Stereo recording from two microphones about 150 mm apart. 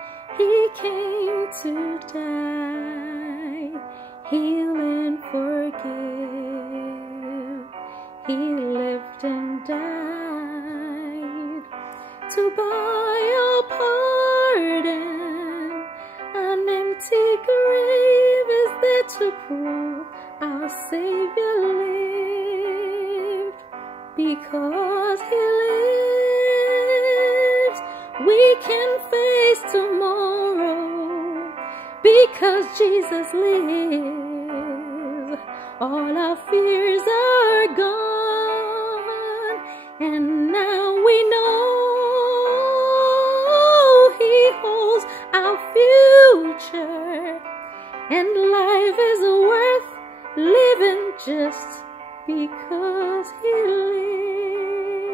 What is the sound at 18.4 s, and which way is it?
Music, 10° left (ahead or behind).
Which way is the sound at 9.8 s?
10° left (ahead or behind).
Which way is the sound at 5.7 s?
35° right (ahead or behind).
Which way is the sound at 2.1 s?
10° left (ahead or behind).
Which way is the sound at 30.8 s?
45° right (ahead or behind).